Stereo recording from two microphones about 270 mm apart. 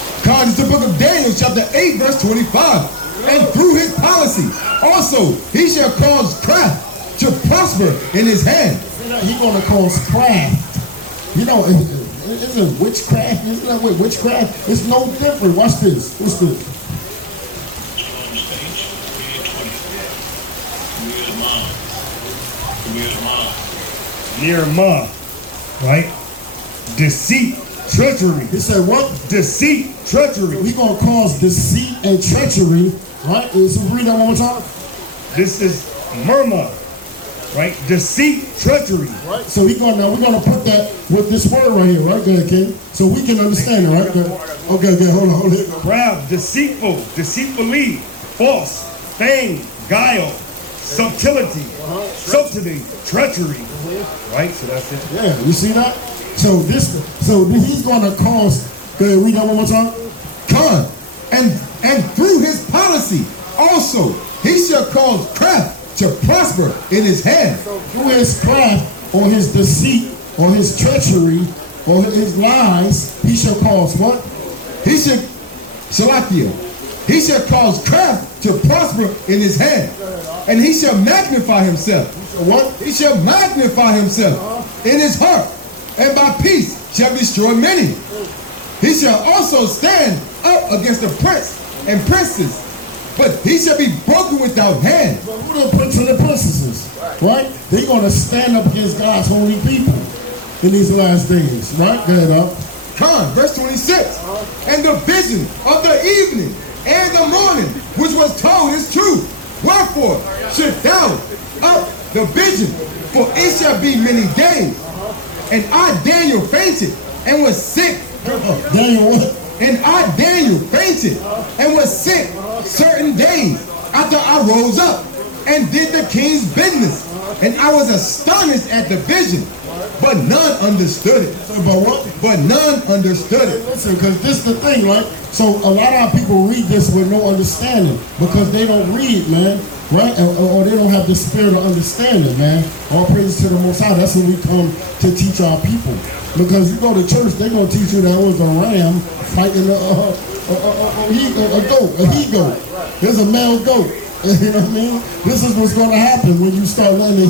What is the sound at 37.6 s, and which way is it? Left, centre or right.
Speech, left.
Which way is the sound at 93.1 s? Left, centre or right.
Left.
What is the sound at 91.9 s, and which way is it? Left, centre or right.
Speech, left.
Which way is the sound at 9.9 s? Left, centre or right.
Left.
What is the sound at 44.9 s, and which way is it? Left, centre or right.
A man's voice, left.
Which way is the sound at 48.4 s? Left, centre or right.
Left.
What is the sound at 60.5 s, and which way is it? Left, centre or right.
A man's voice, left.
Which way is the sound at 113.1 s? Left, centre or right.
Left.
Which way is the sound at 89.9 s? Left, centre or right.
Left.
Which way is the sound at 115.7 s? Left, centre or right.
Left.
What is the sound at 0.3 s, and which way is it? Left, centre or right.
Speech, left.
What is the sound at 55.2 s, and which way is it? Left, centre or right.
A man's voice, left.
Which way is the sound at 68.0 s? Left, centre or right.
Left.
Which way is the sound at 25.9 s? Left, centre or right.
Left.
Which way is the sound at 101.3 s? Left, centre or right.
Left.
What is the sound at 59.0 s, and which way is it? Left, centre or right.
A man's voice, left.